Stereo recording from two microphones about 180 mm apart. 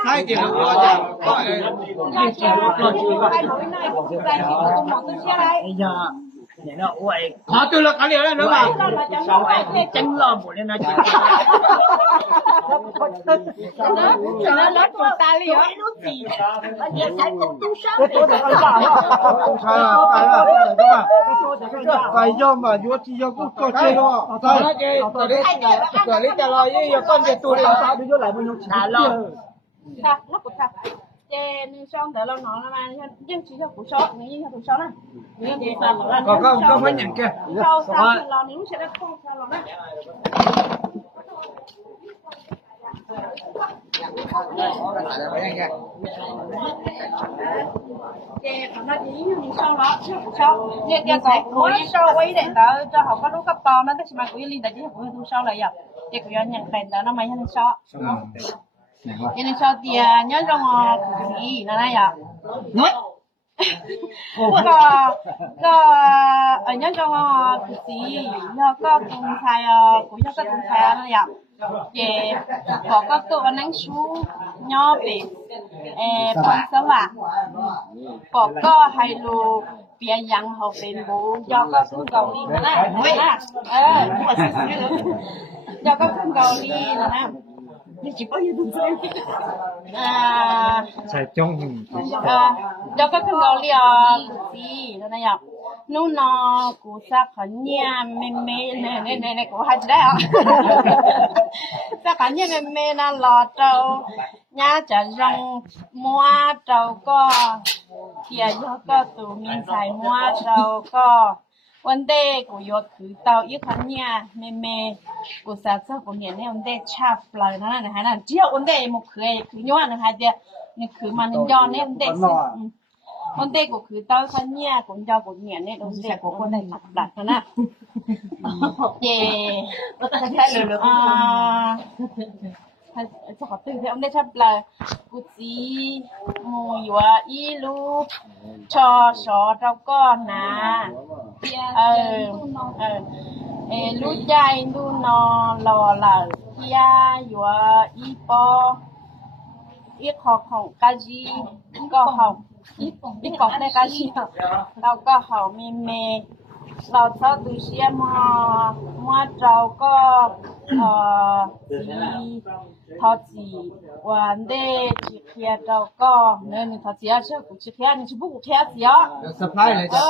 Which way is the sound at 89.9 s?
Centre (ahead or behind).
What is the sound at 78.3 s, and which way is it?
Speech, 5° right (ahead or behind).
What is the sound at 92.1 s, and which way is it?
A woman's voice, centre (ahead or behind).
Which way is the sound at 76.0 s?
5° right (ahead or behind).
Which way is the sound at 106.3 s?
5° left (ahead or behind).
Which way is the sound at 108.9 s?
Centre (ahead or behind).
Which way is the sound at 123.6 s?
25° right (ahead or behind).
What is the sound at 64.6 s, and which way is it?
Speech, 5° left (ahead or behind).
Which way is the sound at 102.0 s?
Centre (ahead or behind).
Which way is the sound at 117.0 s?
20° right (ahead or behind).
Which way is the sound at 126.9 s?
Centre (ahead or behind).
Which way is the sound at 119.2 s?
25° right (ahead or behind).